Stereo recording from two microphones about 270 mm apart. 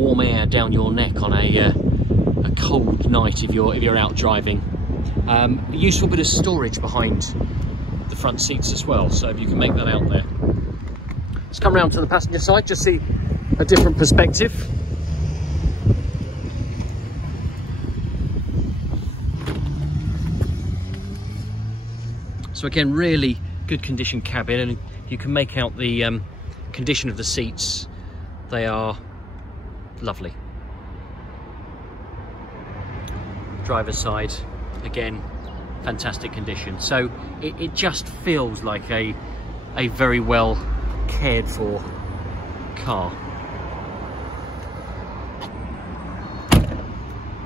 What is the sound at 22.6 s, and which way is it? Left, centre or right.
Speech, centre.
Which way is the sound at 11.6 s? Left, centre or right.
Centre.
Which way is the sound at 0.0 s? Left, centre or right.
Centre.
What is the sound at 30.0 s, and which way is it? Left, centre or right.
Speech, centre.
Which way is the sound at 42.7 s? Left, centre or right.
Centre.